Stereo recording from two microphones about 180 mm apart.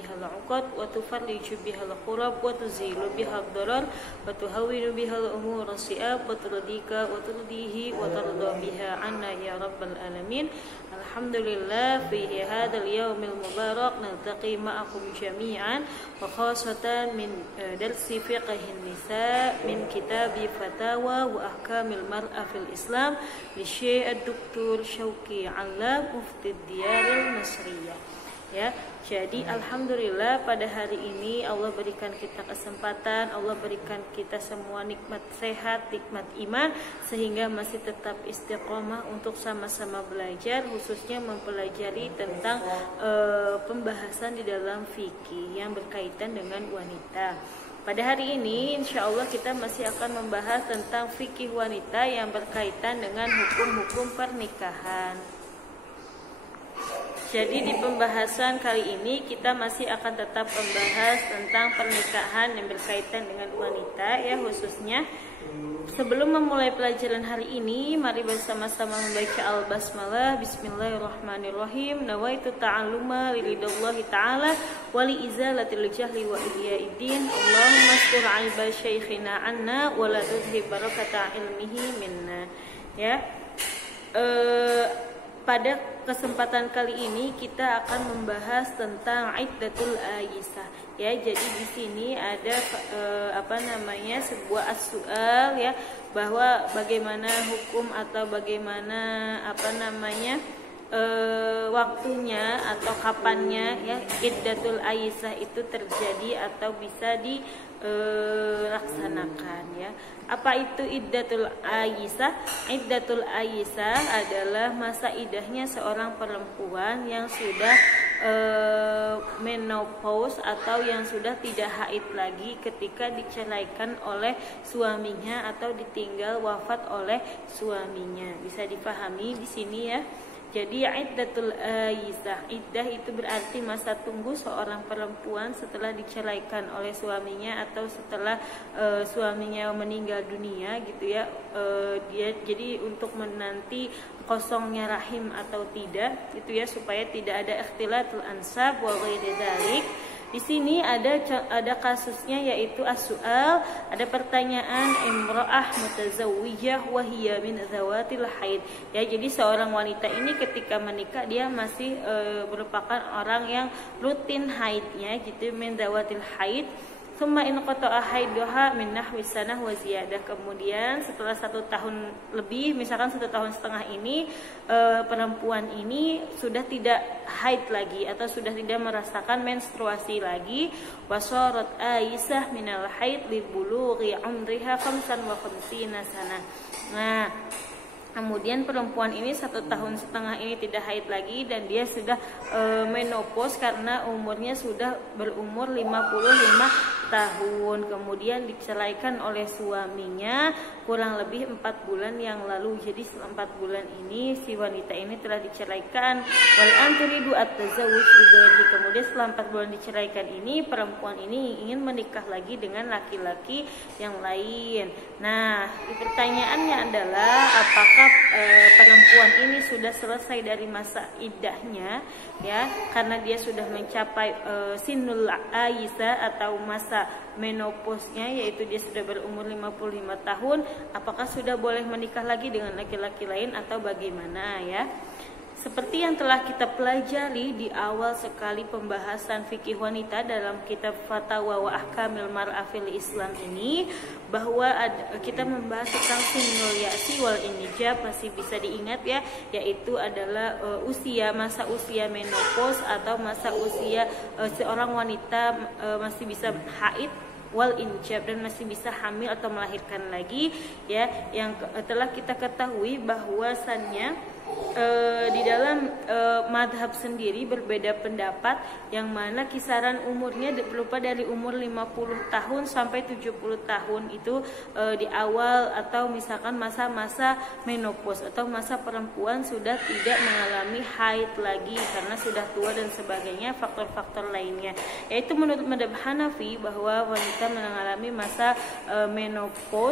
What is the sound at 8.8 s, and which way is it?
A woman's voice, 5° left (ahead or behind).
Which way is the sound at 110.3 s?
5° left (ahead or behind).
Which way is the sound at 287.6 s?
5° left (ahead or behind).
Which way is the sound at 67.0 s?
5° left (ahead or behind).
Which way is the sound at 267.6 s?
5° left (ahead or behind).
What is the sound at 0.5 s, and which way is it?
A woman's voice, 5° left (ahead or behind).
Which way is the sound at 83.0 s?
10° left (ahead or behind).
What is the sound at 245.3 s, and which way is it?
A woman's voice, 5° left (ahead or behind).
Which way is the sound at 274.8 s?
5° left (ahead or behind).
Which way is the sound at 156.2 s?
5° left (ahead or behind).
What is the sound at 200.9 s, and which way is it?
A woman's voice, 10° left (ahead or behind).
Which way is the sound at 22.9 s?
5° left (ahead or behind).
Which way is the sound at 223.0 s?
5° left (ahead or behind).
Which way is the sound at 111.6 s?
5° left (ahead or behind).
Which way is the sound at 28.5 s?
5° left (ahead or behind).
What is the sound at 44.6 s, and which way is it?
A woman's voice, 5° left (ahead or behind).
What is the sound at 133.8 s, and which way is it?
A woman's voice, 10° left (ahead or behind).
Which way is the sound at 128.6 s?
5° left (ahead or behind).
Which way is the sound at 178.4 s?
10° left (ahead or behind).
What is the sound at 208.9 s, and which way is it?
A woman's voice, 10° left (ahead or behind).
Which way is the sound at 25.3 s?
5° left (ahead or behind).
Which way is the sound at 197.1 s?
10° left (ahead or behind).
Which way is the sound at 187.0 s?
5° left (ahead or behind).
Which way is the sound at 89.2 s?
5° left (ahead or behind).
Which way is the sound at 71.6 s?
5° left (ahead or behind).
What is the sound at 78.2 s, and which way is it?
A woman's voice, 5° left (ahead or behind).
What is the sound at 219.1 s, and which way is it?
A woman's voice, 10° left (ahead or behind).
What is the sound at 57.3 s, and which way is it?
A woman's voice, 5° left (ahead or behind).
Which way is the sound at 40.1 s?
5° left (ahead or behind).